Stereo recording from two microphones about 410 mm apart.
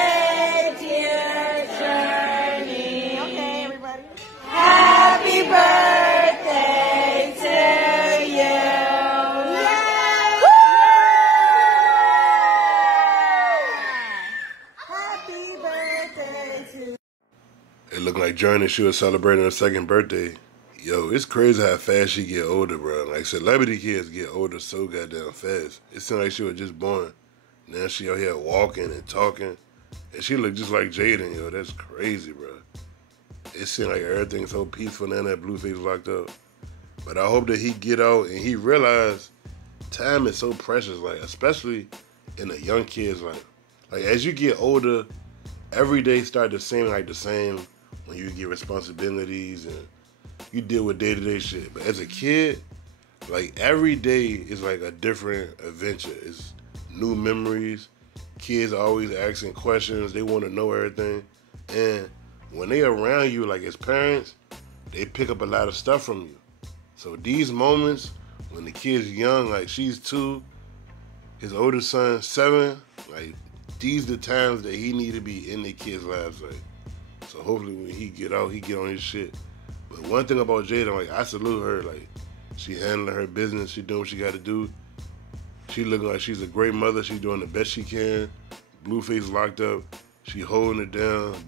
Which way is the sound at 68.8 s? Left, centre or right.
Left.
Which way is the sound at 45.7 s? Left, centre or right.
Left.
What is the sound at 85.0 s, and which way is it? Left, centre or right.
Music, centre.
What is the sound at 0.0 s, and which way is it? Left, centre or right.
Music, centre.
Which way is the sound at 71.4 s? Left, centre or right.
Left.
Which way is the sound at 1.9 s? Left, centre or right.
Centre.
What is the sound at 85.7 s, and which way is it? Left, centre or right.
Speech, left.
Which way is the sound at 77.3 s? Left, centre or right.
Left.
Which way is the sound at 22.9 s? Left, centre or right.
Left.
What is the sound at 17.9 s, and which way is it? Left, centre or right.
Speech, left.